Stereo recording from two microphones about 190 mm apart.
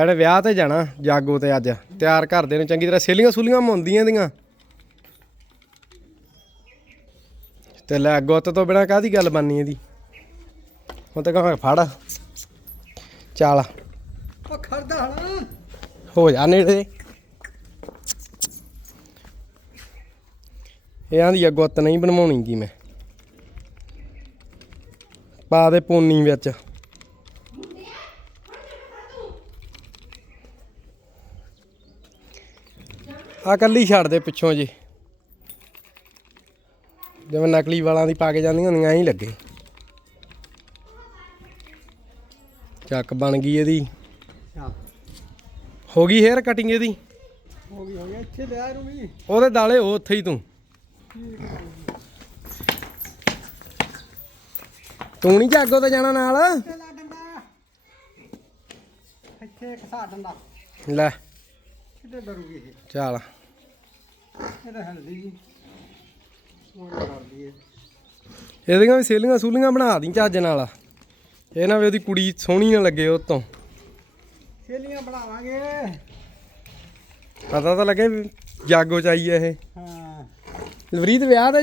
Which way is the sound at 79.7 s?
Centre (ahead or behind).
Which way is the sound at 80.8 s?
25° left (ahead or behind).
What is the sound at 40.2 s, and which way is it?
Music, 15° left (ahead or behind).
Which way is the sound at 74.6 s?
55° right (ahead or behind).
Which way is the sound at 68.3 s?
5° left (ahead or behind).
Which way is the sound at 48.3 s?
60° right (ahead or behind).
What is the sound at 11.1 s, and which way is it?
Speech, 10° left (ahead or behind).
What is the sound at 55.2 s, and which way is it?
Speech, 20° left (ahead or behind).